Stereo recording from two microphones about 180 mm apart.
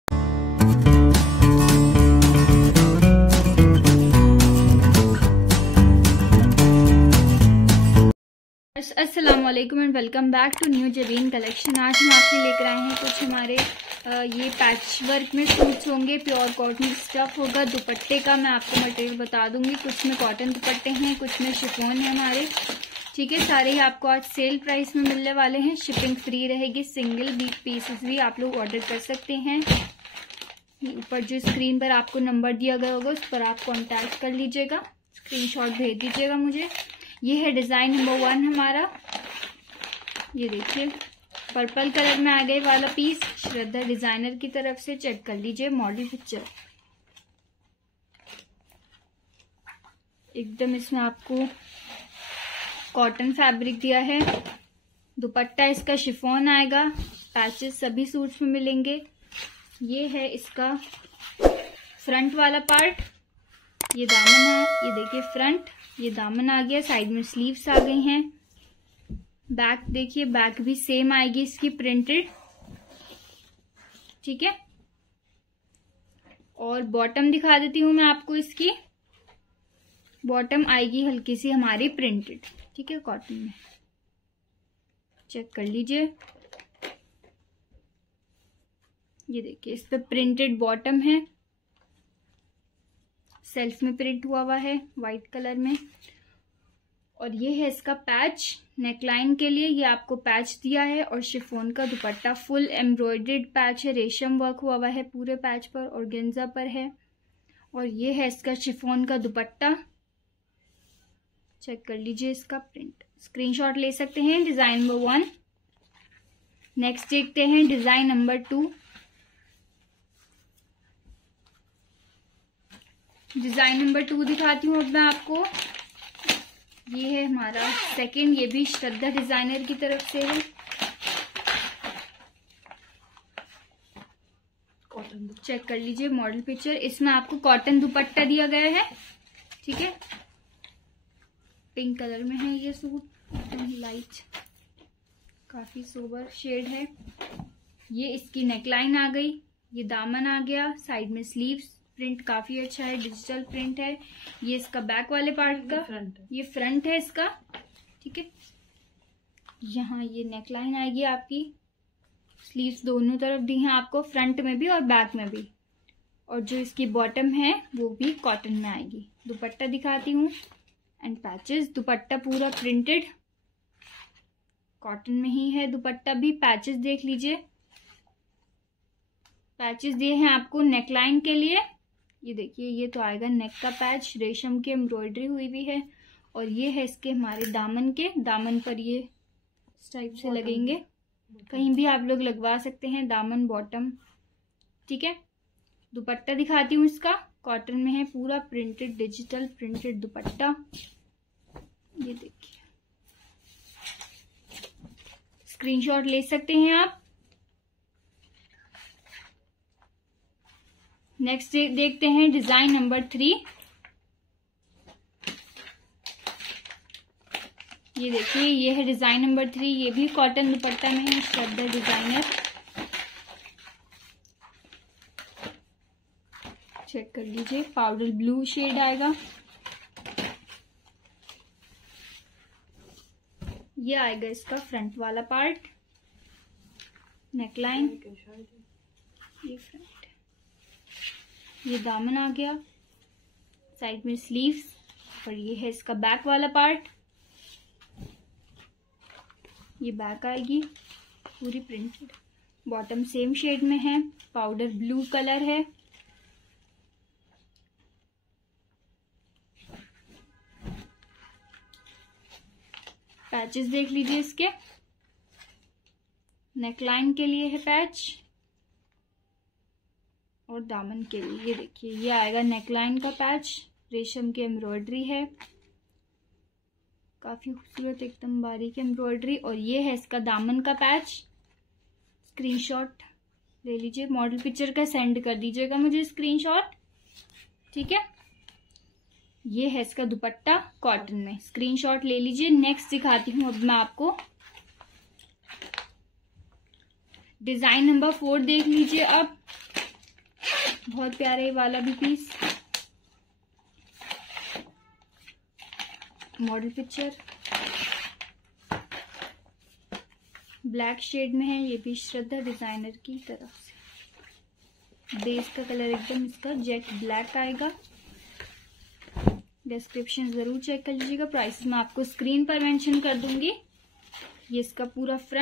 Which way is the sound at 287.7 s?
40° left (ahead or behind).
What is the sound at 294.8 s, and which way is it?
Biting, 25° left (ahead or behind).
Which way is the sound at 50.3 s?
40° left (ahead or behind).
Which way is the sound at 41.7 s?
45° left (ahead or behind).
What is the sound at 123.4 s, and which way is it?
A woman's voice, 60° left (ahead or behind).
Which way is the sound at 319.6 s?
40° left (ahead or behind).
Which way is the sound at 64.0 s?
Centre (ahead or behind).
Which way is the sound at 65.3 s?
45° left (ahead or behind).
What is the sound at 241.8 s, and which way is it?
Speech, 40° left (ahead or behind).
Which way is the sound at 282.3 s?
40° left (ahead or behind).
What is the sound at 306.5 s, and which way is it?
A woman's voice, 40° left (ahead or behind).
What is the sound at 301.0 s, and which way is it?
Speech, 40° left (ahead or behind).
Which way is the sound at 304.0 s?
Centre (ahead or behind).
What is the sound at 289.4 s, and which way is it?
Speech, 40° left (ahead or behind).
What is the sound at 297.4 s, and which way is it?
Speech, 40° left (ahead or behind).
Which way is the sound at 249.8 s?
40° left (ahead or behind).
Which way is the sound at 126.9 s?
55° left (ahead or behind).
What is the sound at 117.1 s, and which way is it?
Speech, 45° left (ahead or behind).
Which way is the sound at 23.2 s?
50° left (ahead or behind).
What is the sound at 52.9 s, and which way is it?
Speech, 45° left (ahead or behind).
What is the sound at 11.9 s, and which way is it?
Bell, centre (ahead or behind).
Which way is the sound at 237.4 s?
40° left (ahead or behind).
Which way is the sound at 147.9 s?
60° left (ahead or behind).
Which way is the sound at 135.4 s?
55° left (ahead or behind).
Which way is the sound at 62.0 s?
50° left (ahead or behind).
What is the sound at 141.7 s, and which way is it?
A woman's voice, 55° left (ahead or behind).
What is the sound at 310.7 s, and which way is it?
A woman's voice, 40° left (ahead or behind).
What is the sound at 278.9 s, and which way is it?
Speech, 40° left (ahead or behind).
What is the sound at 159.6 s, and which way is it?
A woman's voice, 45° left (ahead or behind).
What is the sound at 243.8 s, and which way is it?
Speech, 35° left (ahead or behind).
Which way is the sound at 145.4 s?
55° left (ahead or behind).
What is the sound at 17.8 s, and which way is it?
A woman's voice, 50° left (ahead or behind).